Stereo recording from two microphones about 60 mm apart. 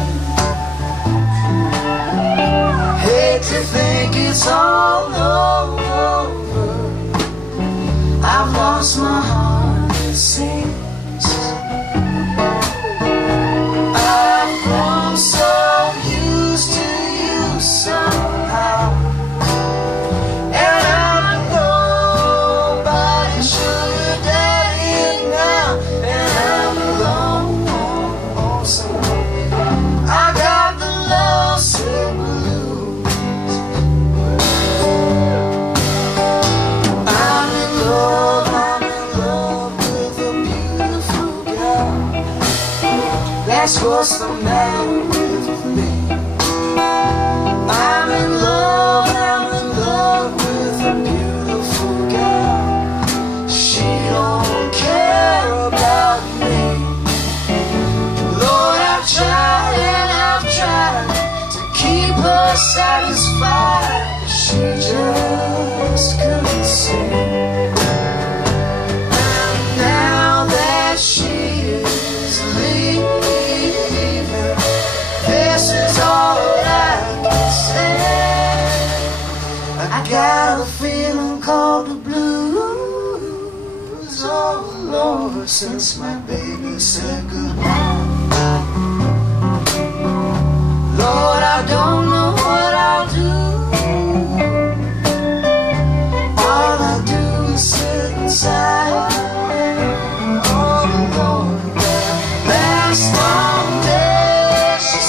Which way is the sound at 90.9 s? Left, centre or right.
Left.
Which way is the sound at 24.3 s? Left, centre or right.
Left.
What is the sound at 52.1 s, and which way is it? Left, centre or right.
Music, left.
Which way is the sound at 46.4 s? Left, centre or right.
Left.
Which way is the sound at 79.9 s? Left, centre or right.
Left.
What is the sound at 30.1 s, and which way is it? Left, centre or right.
Music, left.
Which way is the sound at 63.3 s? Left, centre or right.
Left.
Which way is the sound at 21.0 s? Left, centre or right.
Left.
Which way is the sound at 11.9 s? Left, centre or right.
Left.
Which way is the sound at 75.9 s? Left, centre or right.
Left.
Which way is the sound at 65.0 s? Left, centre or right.
Left.